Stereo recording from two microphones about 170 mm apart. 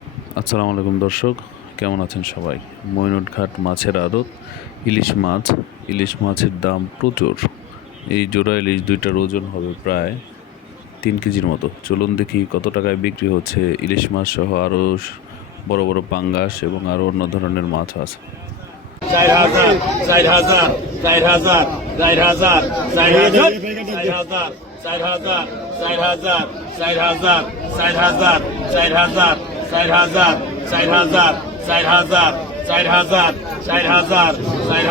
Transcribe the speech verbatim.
আসসালামু আলাইকুম দর্শক, কেমন আছেন সবাই? মইনুটঘাট মাছের আড়ত, ইলিশ মাছ ইলিশ মাছের দাম প্রচুর। এই জোড়া ইলিশ দুইটার ওজন হবে প্রায় তিন কেজির মতো। চলুন দেখি কত টাকায় বিক্রি হচ্ছে ইলিশ মাছ সহ আরও বড় বড় পাঙ্গাস এবং আরও অন্য ধরনের মাছ আছে। চার হাজার চার হাজার চার হাজার চার হাজার চার হাজার চার হাজার চার হাজার চার হাজার চার হাজার চার হাজার চার হাজার চার হাজার চার হাজার চার হাজার চার হাজার চার হাজার চার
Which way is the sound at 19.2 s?
20° right (ahead or behind).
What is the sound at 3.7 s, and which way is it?
Speech, 70° left (ahead or behind).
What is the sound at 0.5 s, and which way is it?
Speech, 60° left (ahead or behind).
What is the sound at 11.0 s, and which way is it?
Speech, 60° left (ahead or behind).